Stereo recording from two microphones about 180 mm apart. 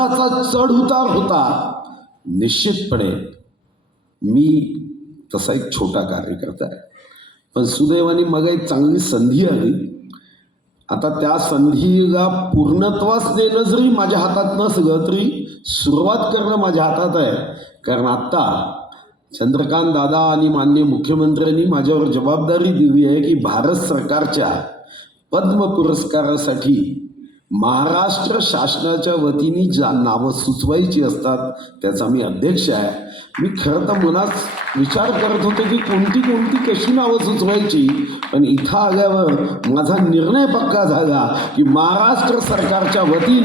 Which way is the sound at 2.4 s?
30° right (ahead or behind).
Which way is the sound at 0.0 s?
30° right (ahead or behind).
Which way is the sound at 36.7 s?
30° right (ahead or behind).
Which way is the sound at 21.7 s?
30° right (ahead or behind).